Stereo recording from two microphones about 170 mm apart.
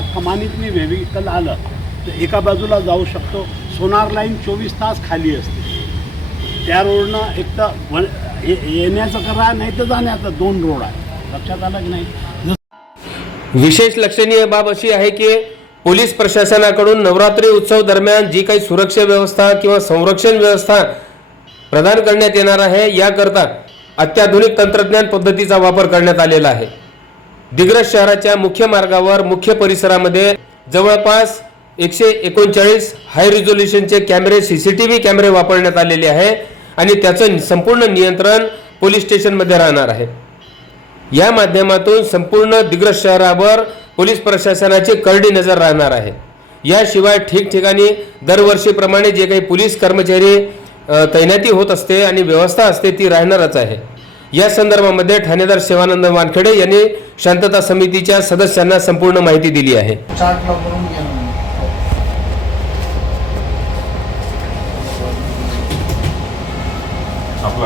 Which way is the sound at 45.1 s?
20° left (ahead or behind).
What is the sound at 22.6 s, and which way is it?
A man's voice, 20° left (ahead or behind).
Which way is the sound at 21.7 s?
20° left (ahead or behind).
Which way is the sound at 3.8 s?
5° left (ahead or behind).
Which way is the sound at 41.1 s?
20° left (ahead or behind).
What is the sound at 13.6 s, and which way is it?
A man's voice, 25° left (ahead or behind).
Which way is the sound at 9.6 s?
35° left (ahead or behind).